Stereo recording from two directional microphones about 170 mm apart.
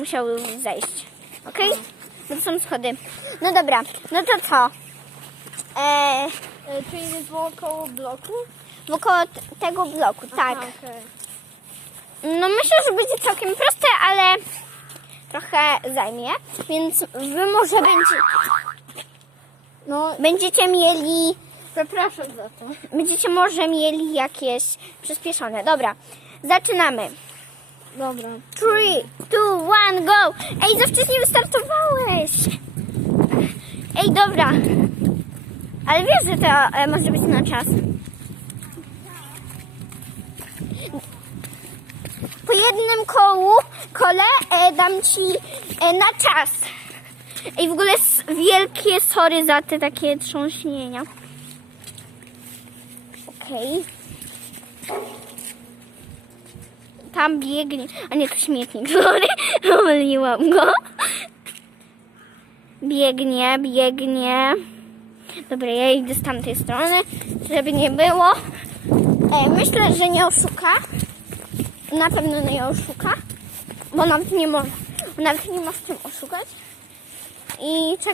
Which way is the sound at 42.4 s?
15° left (ahead or behind).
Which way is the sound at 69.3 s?
25° left (ahead or behind).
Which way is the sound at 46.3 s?
5° left (ahead or behind).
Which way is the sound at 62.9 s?
5° right (ahead or behind).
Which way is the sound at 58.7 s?
Centre (ahead or behind).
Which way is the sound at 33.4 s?
Centre (ahead or behind).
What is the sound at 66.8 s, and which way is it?
Speech, 20° left (ahead or behind).